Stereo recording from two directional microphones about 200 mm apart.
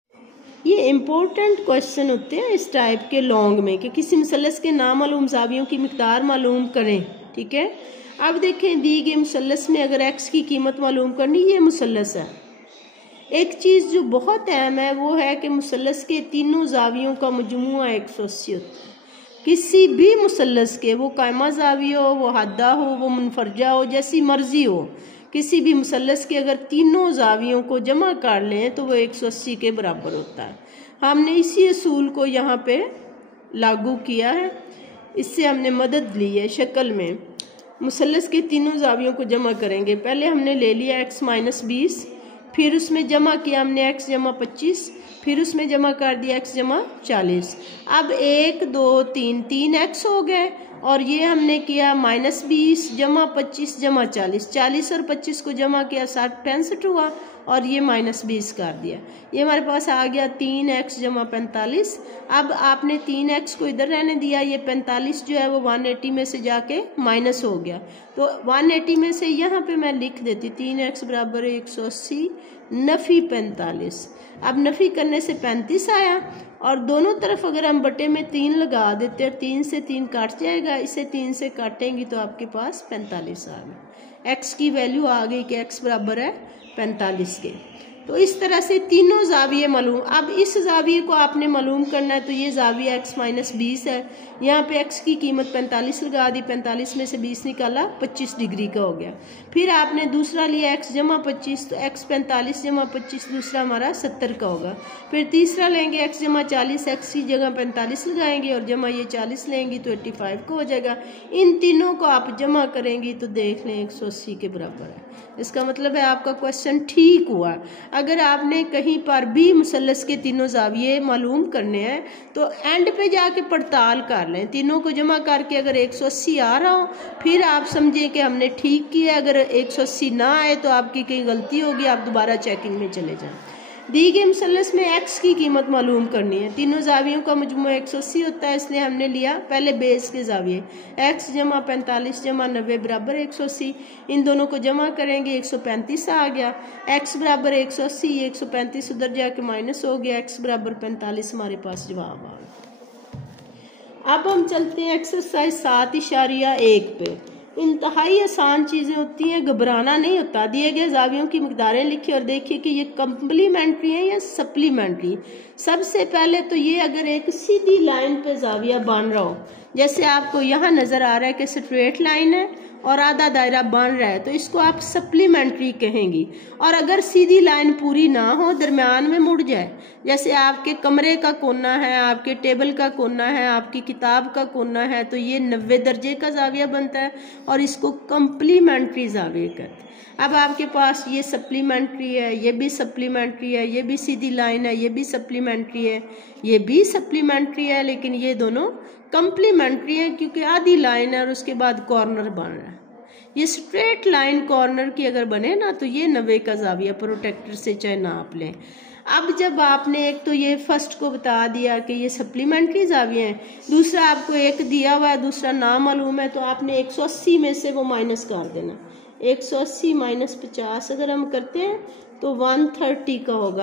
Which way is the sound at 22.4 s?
45° left (ahead or behind).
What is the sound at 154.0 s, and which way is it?
A woman's voice, 25° left (ahead or behind).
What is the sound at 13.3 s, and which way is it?
A woman's voice, 40° left (ahead or behind).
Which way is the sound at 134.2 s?
40° left (ahead or behind).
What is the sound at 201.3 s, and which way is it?
A woman's voice, 50° left (ahead or behind).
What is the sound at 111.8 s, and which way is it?
A woman's voice, 40° left (ahead or behind).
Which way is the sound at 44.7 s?
40° left (ahead or behind).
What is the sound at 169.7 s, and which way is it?
A woman's voice, 45° left (ahead or behind).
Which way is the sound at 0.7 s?
35° left (ahead or behind).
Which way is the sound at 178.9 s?
50° left (ahead or behind).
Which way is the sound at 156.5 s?
35° left (ahead or behind).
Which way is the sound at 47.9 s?
45° left (ahead or behind).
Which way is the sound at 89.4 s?
45° left (ahead or behind).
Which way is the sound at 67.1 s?
45° left (ahead or behind).